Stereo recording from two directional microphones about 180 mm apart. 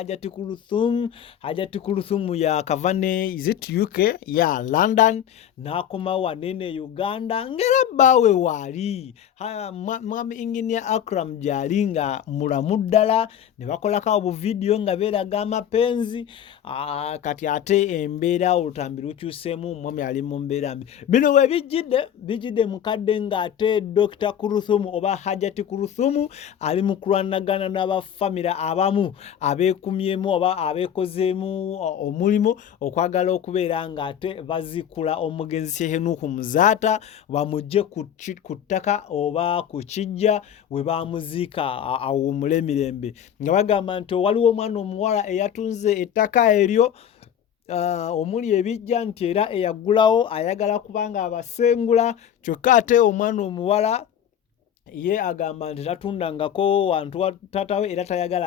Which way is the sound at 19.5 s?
35° left (ahead or behind).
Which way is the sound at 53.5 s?
30° left (ahead or behind).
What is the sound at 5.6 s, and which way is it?
Speech, 30° left (ahead or behind).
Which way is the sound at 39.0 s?
35° left (ahead or behind).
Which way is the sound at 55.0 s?
45° left (ahead or behind).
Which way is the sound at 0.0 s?
35° left (ahead or behind).